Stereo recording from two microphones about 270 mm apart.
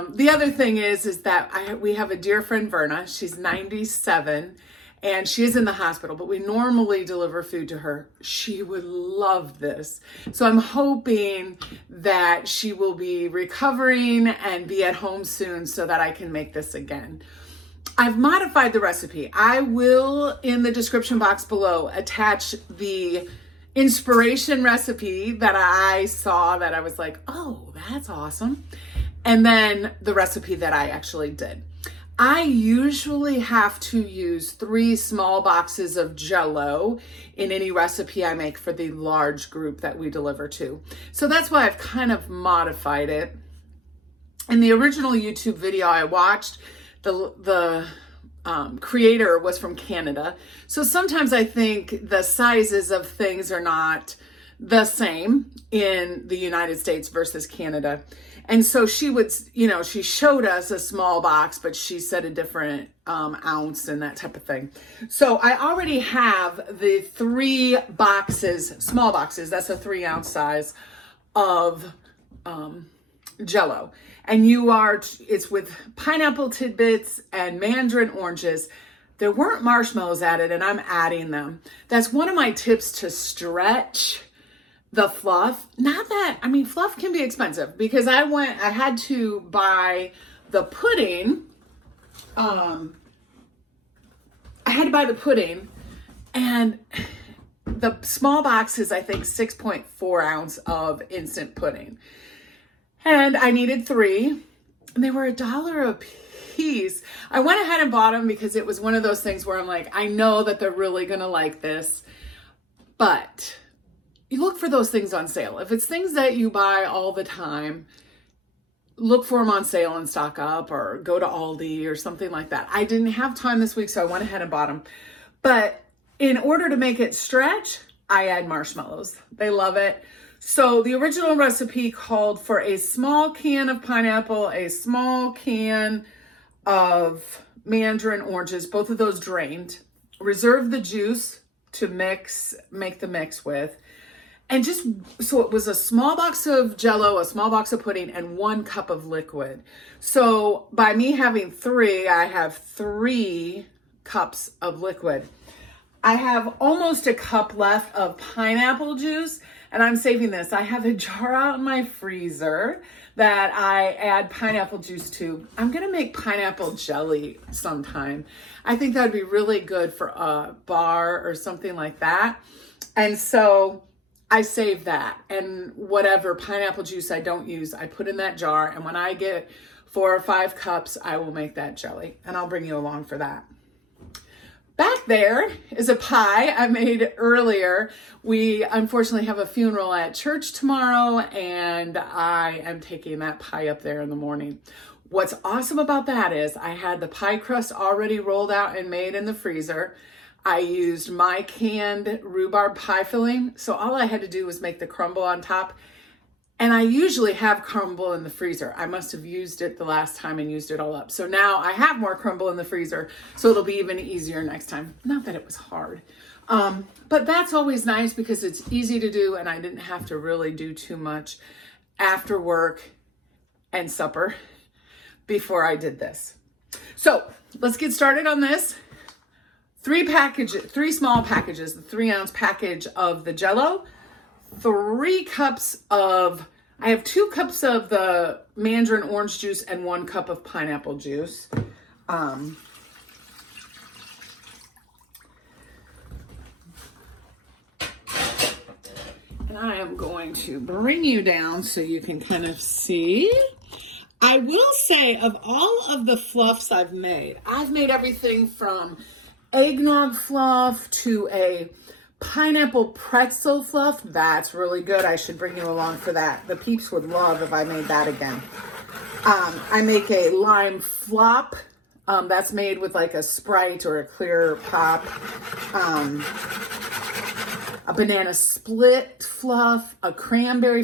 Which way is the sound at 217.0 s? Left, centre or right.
Centre.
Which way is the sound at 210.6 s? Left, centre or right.
Centre.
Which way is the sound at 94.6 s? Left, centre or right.
Centre.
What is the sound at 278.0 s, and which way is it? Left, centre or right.
Speech, centre.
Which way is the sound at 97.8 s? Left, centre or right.
Centre.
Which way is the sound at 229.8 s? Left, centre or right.
Centre.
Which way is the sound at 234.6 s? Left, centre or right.
Centre.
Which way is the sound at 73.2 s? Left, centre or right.
Centre.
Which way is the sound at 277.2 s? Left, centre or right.
Centre.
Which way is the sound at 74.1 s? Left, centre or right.
Centre.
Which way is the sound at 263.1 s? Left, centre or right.
Centre.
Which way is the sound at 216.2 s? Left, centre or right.
Centre.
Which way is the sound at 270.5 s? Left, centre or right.
Centre.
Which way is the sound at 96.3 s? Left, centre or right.
Centre.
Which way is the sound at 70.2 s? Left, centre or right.
Centre.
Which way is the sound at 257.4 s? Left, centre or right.
Centre.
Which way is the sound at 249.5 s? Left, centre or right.
Centre.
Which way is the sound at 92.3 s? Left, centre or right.
Centre.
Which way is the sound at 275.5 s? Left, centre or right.
Centre.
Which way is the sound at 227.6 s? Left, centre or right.
Centre.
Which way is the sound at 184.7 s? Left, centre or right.
Centre.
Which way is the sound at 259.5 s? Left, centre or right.
Centre.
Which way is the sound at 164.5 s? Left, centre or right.
Centre.